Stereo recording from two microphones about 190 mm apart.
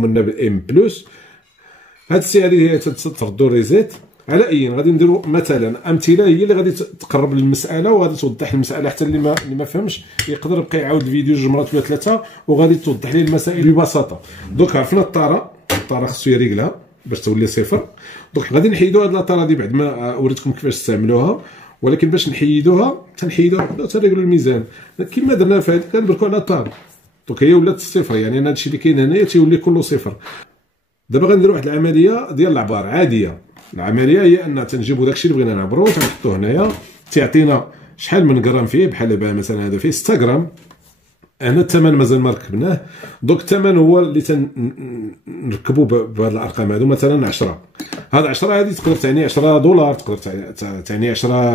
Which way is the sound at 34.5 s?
35° left (ahead or behind).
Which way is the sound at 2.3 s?
35° left (ahead or behind).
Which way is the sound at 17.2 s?
40° left (ahead or behind).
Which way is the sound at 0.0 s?
40° left (ahead or behind).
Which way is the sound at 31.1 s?
40° left (ahead or behind).